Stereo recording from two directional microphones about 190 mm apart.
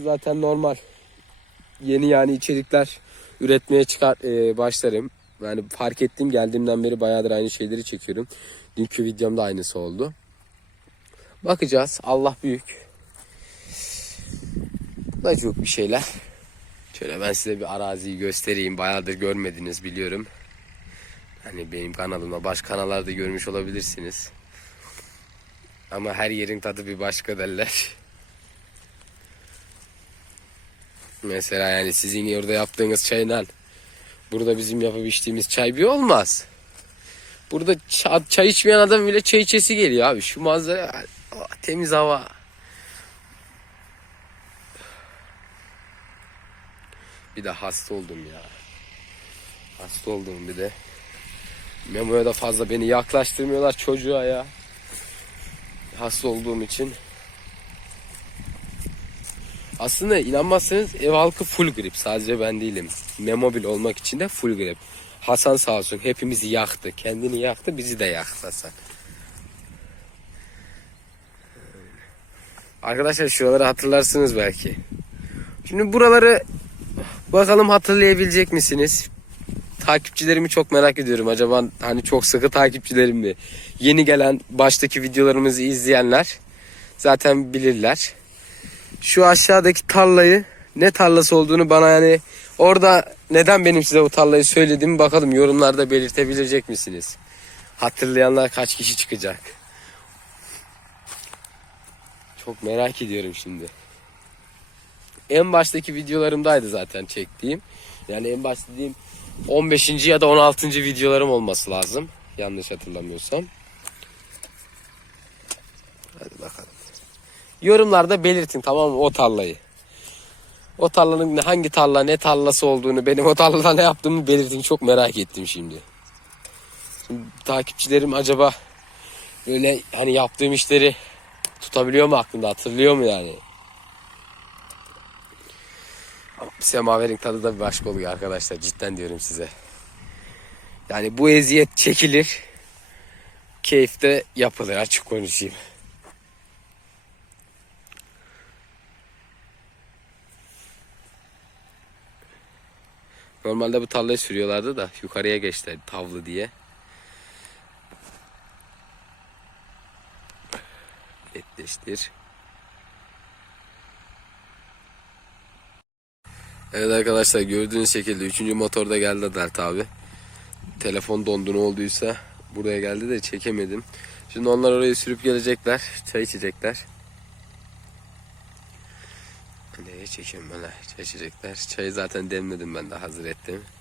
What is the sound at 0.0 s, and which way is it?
Speech, 35° right (ahead or behind).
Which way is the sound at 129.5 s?
45° left (ahead or behind).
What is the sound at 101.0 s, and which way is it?
Walk, 5° left (ahead or behind).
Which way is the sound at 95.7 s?
20° left (ahead or behind).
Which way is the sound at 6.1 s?
25° right (ahead or behind).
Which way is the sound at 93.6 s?
30° right (ahead or behind).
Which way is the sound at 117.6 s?
15° left (ahead or behind).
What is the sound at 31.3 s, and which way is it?
Speech, 20° left (ahead or behind).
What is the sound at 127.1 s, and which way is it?
A man's voice, 25° left (ahead or behind).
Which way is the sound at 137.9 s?
15° left (ahead or behind).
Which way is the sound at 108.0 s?
40° left (ahead or behind).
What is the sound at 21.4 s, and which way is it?
Speech, 10° left (ahead or behind).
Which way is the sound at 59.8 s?
25° left (ahead or behind).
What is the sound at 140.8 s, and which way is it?
Speech, 10° left (ahead or behind).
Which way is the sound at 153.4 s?
10° left (ahead or behind).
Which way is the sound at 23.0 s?
10° left (ahead or behind).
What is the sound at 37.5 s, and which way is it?
Speech, 35° left (ahead or behind).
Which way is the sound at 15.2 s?
15° right (ahead or behind).